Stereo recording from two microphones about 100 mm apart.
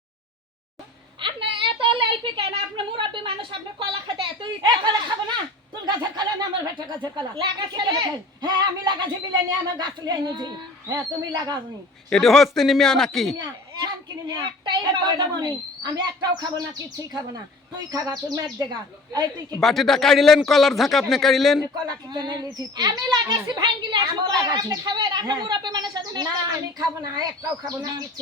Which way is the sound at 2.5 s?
55° right (ahead or behind).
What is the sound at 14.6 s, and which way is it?
Speech, 50° right (ahead or behind).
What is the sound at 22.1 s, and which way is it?
Speech, 45° right (ahead or behind).